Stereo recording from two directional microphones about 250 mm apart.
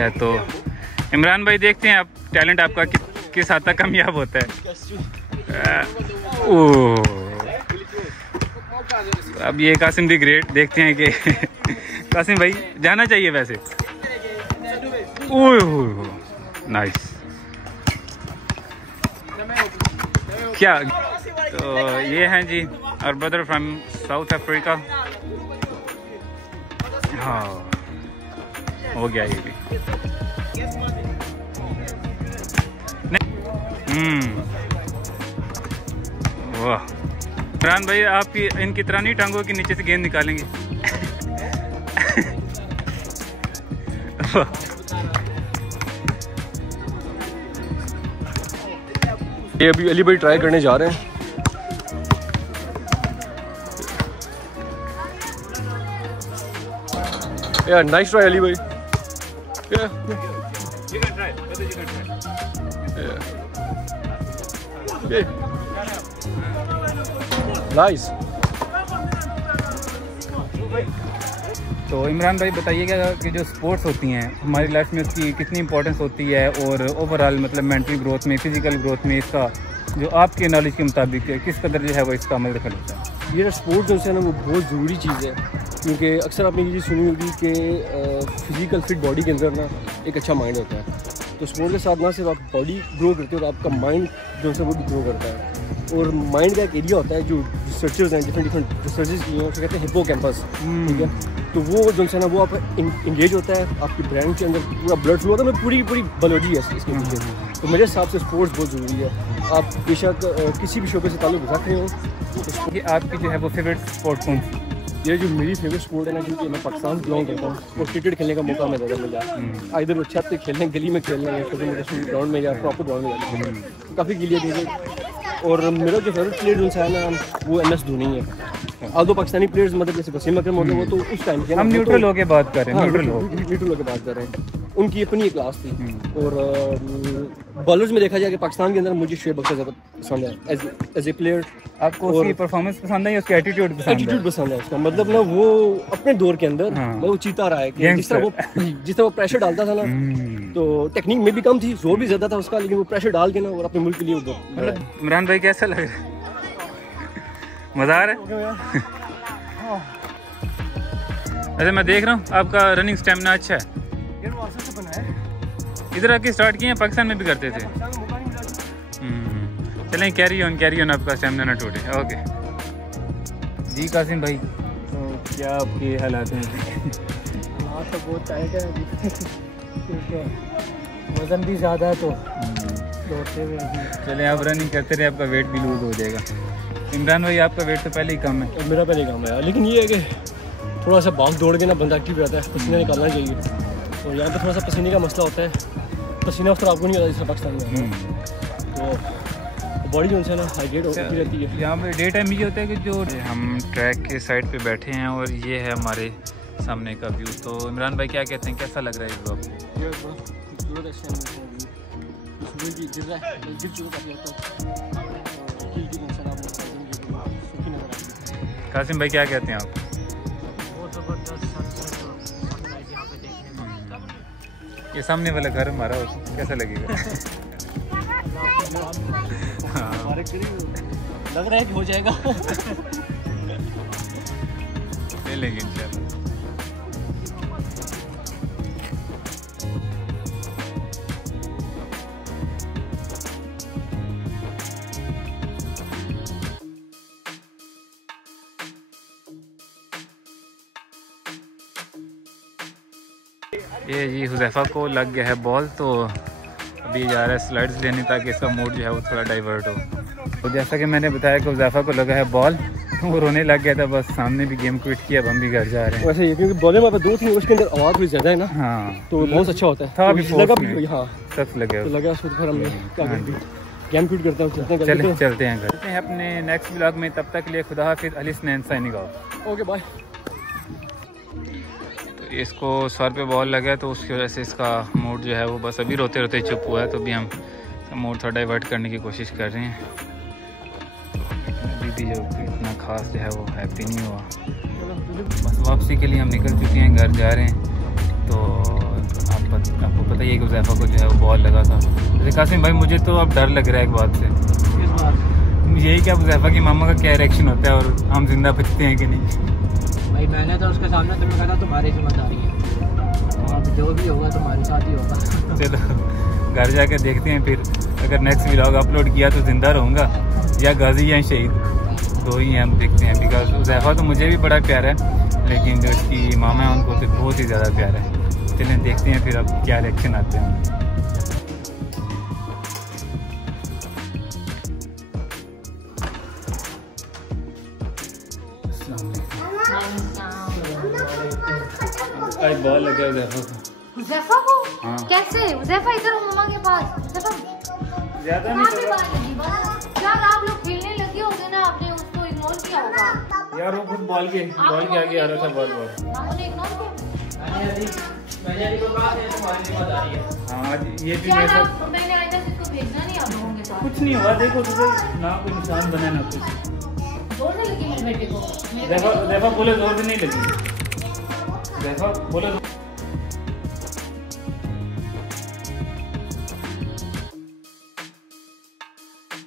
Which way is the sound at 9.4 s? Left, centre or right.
Centre.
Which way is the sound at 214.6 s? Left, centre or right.
Centre.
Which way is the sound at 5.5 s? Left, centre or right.
Centre.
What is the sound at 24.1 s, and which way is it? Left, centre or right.
Speech, centre.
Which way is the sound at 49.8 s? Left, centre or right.
Centre.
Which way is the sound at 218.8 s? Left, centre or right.
Centre.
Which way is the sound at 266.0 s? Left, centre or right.
Centre.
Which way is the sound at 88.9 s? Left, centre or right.
Centre.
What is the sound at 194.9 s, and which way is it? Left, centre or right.
Speech, left.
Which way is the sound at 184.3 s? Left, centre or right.
Centre.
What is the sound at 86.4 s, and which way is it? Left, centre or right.
Speech, left.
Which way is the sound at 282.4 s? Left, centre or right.
Centre.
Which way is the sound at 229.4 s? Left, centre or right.
Centre.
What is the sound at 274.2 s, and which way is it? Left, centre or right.
Speech, left.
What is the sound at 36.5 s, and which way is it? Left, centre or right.
Speech, centre.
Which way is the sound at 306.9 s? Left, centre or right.
Centre.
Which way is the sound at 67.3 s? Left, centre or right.
Centre.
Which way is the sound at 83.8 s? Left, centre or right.
Left.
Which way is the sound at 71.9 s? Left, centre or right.
Centre.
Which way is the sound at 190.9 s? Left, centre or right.
Left.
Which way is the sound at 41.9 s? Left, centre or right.
Centre.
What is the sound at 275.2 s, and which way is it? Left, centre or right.
Speech, centre.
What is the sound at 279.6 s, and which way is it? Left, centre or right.
Speech, centre.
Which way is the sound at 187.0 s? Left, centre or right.
Centre.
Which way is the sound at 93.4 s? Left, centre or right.
Centre.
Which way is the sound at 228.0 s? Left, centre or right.
Right.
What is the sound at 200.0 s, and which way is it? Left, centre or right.
Speech, left.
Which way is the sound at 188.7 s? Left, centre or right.
Left.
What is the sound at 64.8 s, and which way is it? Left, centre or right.
Music, centre.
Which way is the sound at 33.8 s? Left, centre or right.
Centre.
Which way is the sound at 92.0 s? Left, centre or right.
Left.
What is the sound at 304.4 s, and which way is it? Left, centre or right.
Vehicle, centre.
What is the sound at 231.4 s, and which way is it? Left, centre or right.
Speech, right.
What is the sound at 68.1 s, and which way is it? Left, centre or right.
Basketball bounce, centre.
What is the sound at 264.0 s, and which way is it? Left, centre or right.
Speech, centre.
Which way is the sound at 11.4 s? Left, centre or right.
Centre.